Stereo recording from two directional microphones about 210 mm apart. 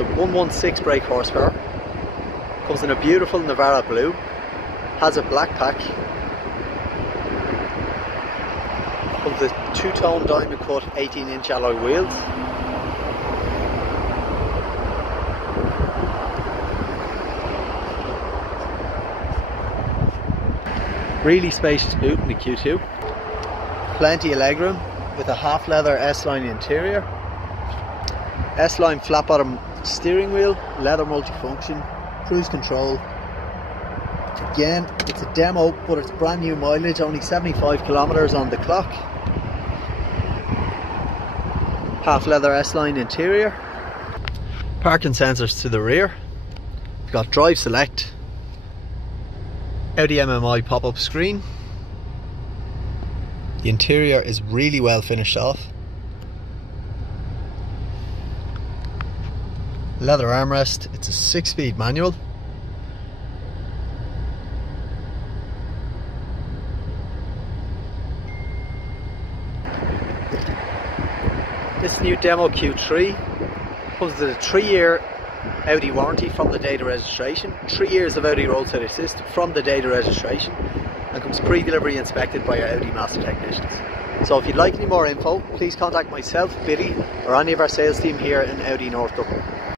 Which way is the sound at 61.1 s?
5° right (ahead or behind).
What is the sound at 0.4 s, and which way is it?
Speech, 10° left (ahead or behind).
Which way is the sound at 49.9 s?
10° left (ahead or behind).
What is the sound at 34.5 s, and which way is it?
Speech, 20° left (ahead or behind).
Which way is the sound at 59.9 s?
5° left (ahead or behind).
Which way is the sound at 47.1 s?
10° right (ahead or behind).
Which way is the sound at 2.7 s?
10° left (ahead or behind).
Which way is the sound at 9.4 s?
15° left (ahead or behind).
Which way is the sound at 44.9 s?
10° left (ahead or behind).